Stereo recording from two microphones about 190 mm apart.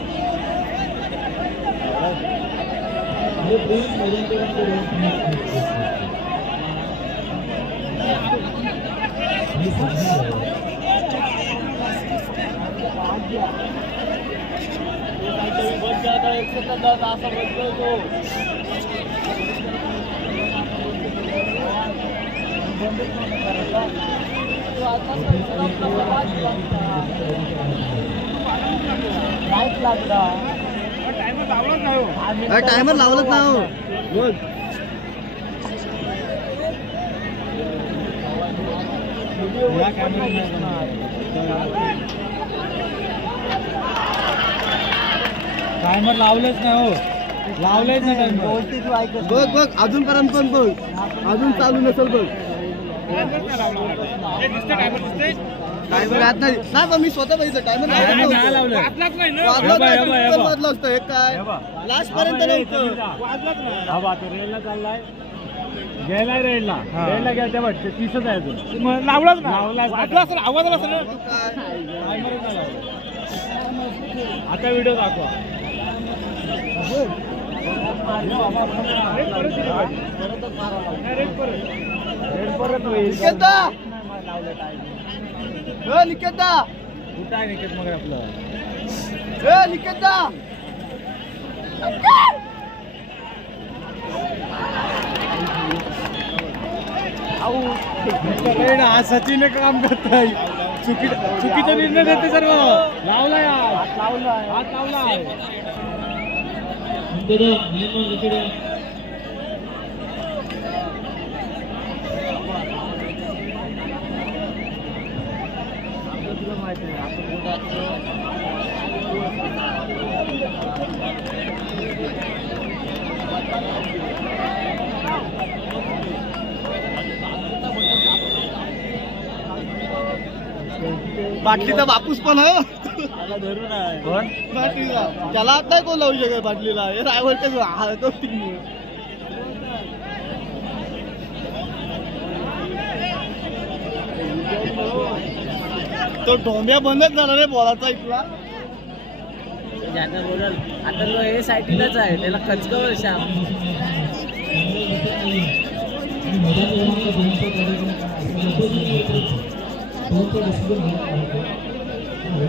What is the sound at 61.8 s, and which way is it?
Speech, 40° left (ahead or behind).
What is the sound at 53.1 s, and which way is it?
A man's voice, 50° right (ahead or behind).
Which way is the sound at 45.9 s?
45° left (ahead or behind).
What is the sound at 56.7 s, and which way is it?
Speech, 30° left (ahead or behind).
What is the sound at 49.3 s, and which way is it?
Speech, 40° left (ahead or behind).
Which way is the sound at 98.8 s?
55° left (ahead or behind).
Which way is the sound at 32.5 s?
50° left (ahead or behind).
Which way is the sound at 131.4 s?
20° right (ahead or behind).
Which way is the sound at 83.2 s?
30° right (ahead or behind).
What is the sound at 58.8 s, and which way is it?
A man's voice, 55° right (ahead or behind).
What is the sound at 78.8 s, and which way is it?
Speech, 40° right (ahead or behind).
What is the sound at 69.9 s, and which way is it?
Speech, 30° right (ahead or behind).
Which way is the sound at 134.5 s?
40° right (ahead or behind).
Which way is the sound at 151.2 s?
60° left (ahead or behind).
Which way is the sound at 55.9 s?
55° left (ahead or behind).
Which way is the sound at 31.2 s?
50° right (ahead or behind).